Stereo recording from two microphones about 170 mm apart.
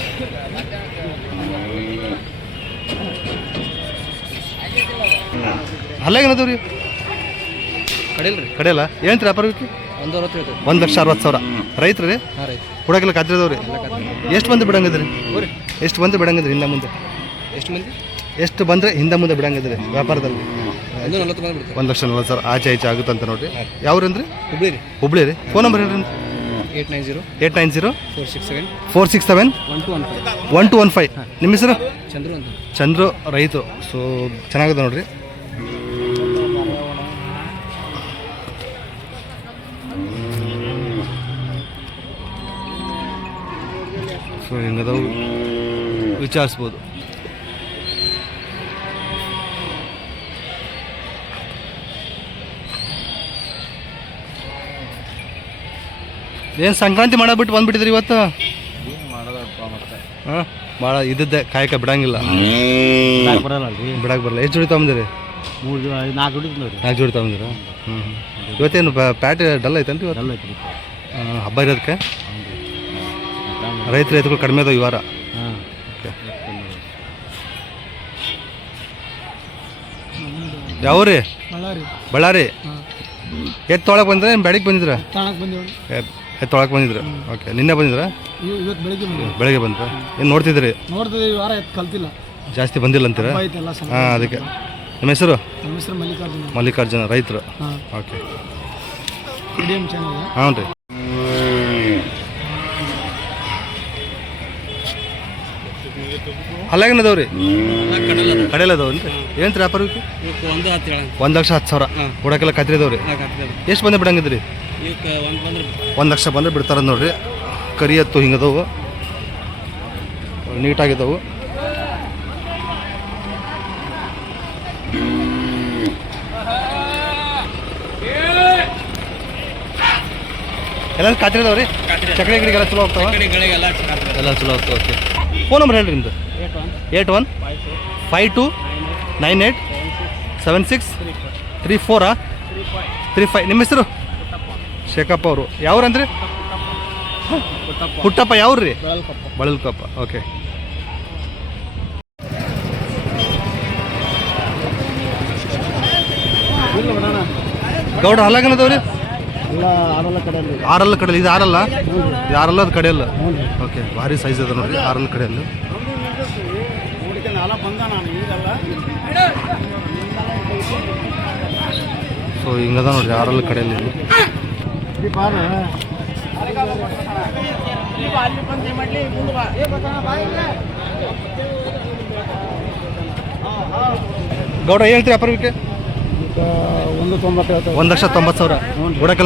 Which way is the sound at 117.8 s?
15° right (ahead or behind).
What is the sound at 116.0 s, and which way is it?
Speech, centre (ahead or behind).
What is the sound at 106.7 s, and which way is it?
Speech, 5° right (ahead or behind).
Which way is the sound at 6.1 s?
5° right (ahead or behind).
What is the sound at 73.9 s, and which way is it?
A man's voice, 15° right (ahead or behind).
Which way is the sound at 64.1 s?
20° right (ahead or behind).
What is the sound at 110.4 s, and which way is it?
Speech, 65° right (ahead or behind).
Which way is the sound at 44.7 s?
10° right (ahead or behind).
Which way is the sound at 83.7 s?
20° right (ahead or behind).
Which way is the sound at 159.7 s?
45° left (ahead or behind).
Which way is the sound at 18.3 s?
20° right (ahead or behind).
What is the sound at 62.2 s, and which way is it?
Cattle, 40° right (ahead or behind).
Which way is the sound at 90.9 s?
30° right (ahead or behind).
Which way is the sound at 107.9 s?
85° right.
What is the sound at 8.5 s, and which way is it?
A man's voice, 5° right (ahead or behind).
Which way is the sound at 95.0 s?
Centre (ahead or behind).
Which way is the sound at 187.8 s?
5° right (ahead or behind).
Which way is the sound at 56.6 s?
5° right (ahead or behind).